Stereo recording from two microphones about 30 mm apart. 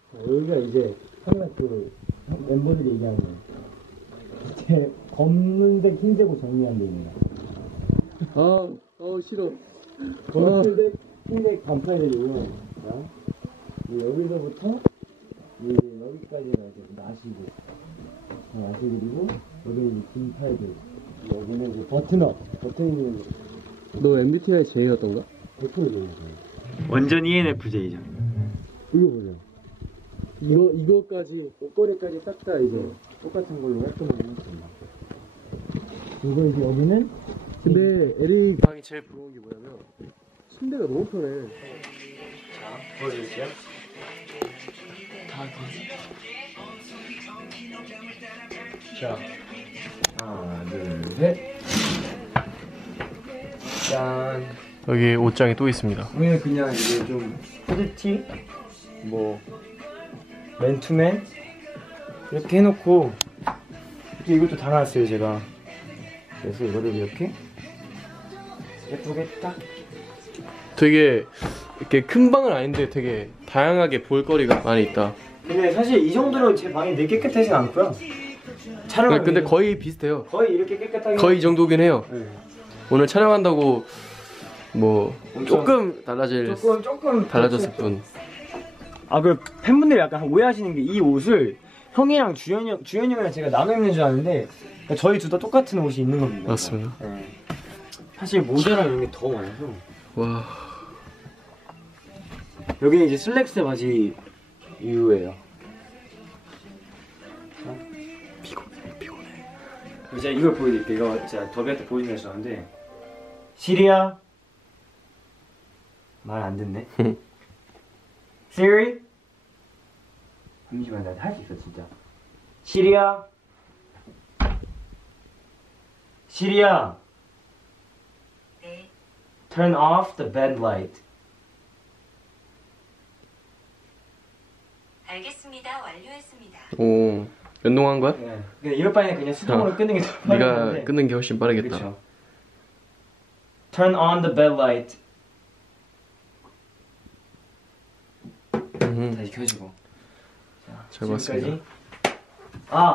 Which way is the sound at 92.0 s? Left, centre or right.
Left.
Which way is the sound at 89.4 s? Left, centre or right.
Centre.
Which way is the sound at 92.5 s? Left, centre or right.
Centre.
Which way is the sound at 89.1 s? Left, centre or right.
Left.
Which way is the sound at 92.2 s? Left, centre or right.
Left.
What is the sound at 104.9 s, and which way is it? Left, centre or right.
Speech, right.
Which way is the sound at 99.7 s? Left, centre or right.
Centre.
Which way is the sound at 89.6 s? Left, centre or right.
Left.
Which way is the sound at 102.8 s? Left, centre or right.
Centre.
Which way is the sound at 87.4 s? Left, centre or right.
Centre.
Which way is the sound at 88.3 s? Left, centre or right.
Centre.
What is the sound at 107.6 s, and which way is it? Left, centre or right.
Music, right.